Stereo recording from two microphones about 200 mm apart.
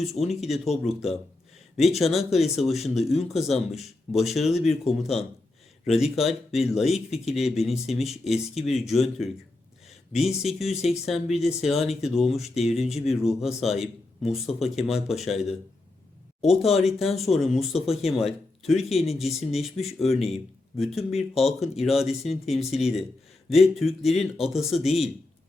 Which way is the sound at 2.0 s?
Centre (ahead or behind).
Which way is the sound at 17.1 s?
Centre (ahead or behind).